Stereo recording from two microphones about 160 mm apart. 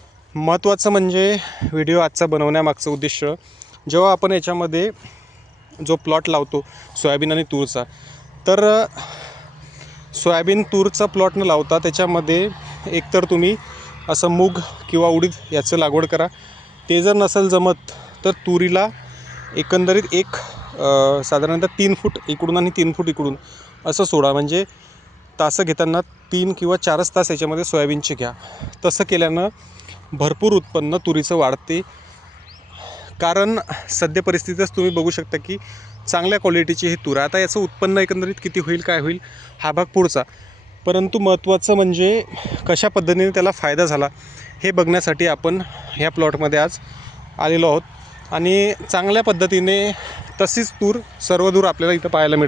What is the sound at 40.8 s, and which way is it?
Speech, 35° right (ahead or behind).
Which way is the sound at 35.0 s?
20° right (ahead or behind).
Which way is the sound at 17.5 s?
25° right (ahead or behind).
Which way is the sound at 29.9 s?
35° right (ahead or behind).